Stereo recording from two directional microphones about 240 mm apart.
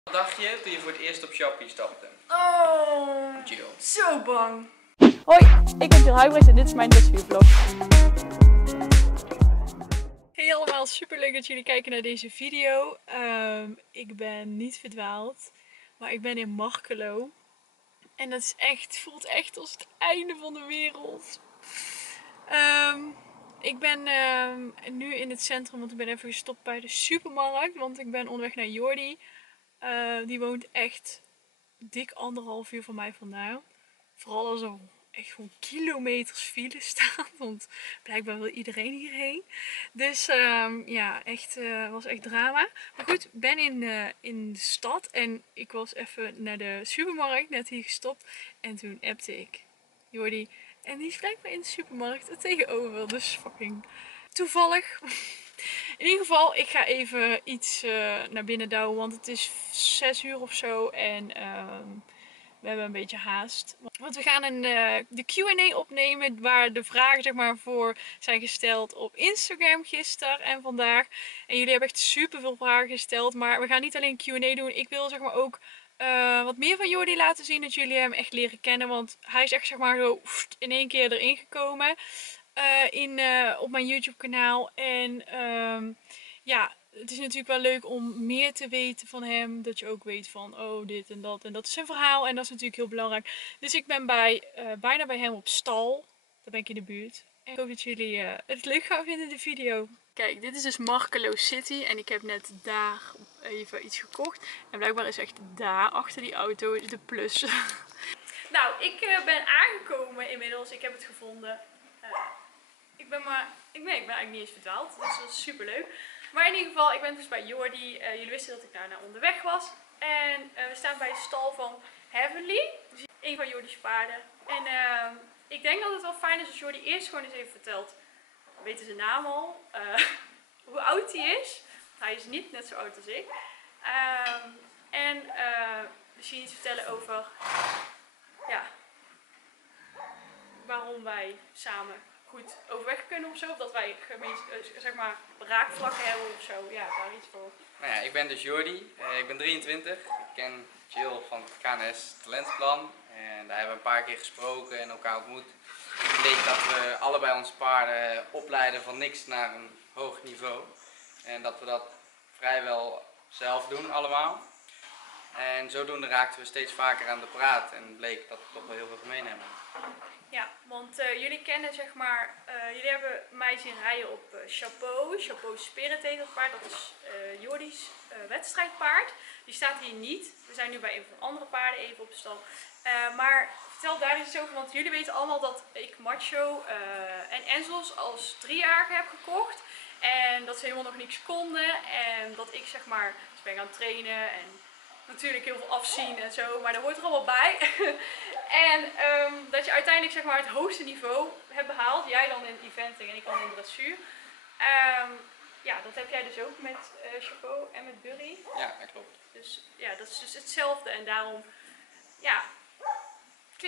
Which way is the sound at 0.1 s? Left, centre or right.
Centre.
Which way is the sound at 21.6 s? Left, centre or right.
Centre.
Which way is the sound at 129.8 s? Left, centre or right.
Centre.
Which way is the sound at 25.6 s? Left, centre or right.
Centre.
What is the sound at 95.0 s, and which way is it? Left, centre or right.
Speech, centre.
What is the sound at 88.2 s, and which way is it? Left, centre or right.
Speech, centre.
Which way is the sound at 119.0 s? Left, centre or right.
Centre.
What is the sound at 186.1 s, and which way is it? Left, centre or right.
A woman's voice, centre.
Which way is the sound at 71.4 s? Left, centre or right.
Centre.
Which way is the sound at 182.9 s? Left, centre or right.
Centre.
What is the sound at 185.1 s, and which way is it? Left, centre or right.
A woman's voice, right.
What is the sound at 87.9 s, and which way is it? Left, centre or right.
Speech, right.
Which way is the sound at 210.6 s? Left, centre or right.
Centre.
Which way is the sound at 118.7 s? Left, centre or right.
Centre.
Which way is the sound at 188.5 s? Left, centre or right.
Centre.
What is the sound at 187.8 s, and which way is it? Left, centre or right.
A woman's voice, right.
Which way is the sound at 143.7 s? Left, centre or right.
Centre.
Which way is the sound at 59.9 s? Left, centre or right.
Centre.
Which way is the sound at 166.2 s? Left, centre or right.
Centre.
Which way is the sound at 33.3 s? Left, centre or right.
Centre.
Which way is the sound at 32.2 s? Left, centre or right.
Right.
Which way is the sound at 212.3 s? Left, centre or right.
Centre.